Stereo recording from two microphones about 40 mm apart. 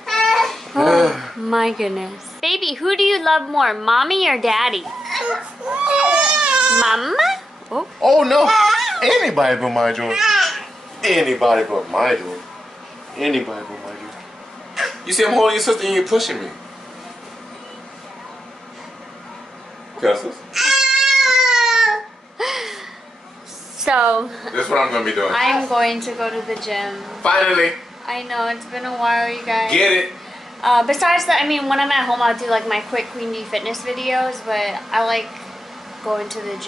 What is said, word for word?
Oh my goodness. Baby, who do you love more, mommy or daddy? Mama? Oh, oh no. Anybody but my Joe. Anybody but my Joe. Anybody but my Joe. You see I'm holding your sister and you're pushing me. Cusses. So this is what I'm gonna be doing. I'm going to go to the gym. Finally. I know, it's been a while, you guys. Get it. Uh, besides that, I mean, when I'm at home, I'll do like my quick Queen Bee fitness videos, but I like going to the gym.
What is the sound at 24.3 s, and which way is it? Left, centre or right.
A woman's voice, centre.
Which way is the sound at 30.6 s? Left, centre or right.
Centre.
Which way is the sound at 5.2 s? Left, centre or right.
Right.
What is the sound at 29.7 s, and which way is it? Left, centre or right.
Speech, centre.